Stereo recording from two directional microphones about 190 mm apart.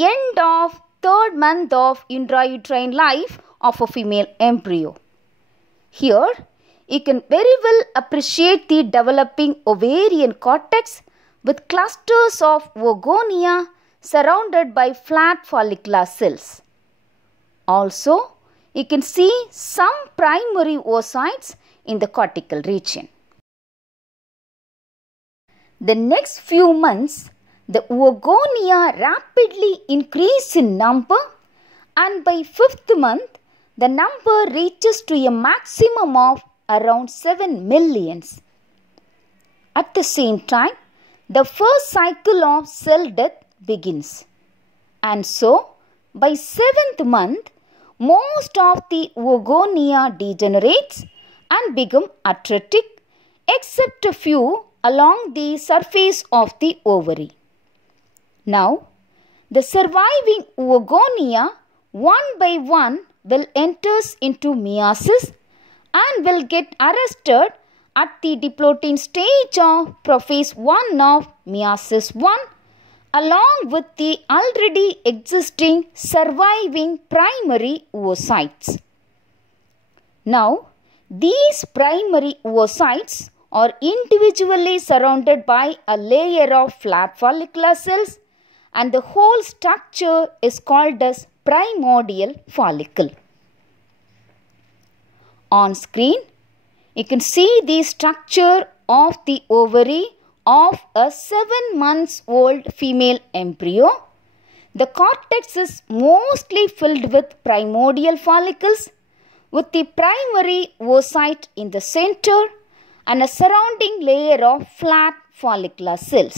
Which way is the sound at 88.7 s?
25° left (ahead or behind).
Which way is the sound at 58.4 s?
25° left (ahead or behind).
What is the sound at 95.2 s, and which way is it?
A woman's voice, 30° left (ahead or behind).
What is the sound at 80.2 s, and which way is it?
Speech, 25° left (ahead or behind).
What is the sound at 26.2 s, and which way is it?
A woman's voice, 25° left (ahead or behind).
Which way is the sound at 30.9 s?
30° left (ahead or behind).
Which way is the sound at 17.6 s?
Centre (ahead or behind).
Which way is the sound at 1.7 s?
Centre (ahead or behind).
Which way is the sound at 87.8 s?
35° left (ahead or behind).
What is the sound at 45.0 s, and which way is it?
A woman's voice, 30° left (ahead or behind).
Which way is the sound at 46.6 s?
35° left (ahead or behind).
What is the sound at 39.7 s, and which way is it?
A woman's voice, 30° left (ahead or behind).